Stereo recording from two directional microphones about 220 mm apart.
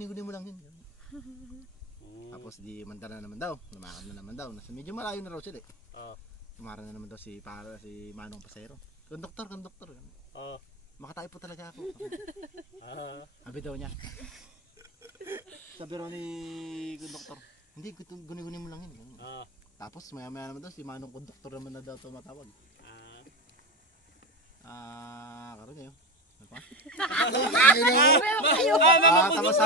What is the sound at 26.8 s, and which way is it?
Speech, 5° left (ahead or behind).